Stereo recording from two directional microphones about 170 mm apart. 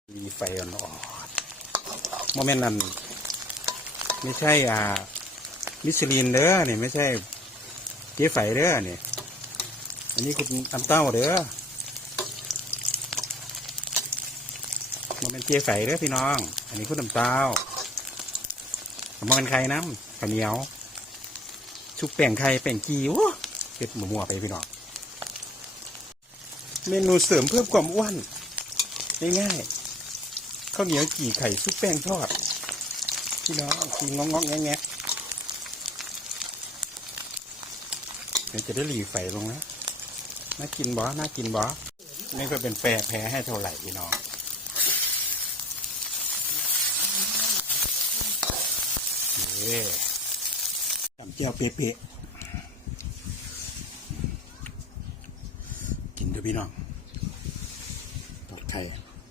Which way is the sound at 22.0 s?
5° left (ahead or behind).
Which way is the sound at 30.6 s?
Centre (ahead or behind).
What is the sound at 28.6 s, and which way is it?
Frying, 5° right (ahead or behind).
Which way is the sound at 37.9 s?
10° right (ahead or behind).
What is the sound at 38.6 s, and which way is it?
Speech, centre (ahead or behind).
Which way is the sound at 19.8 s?
Centre (ahead or behind).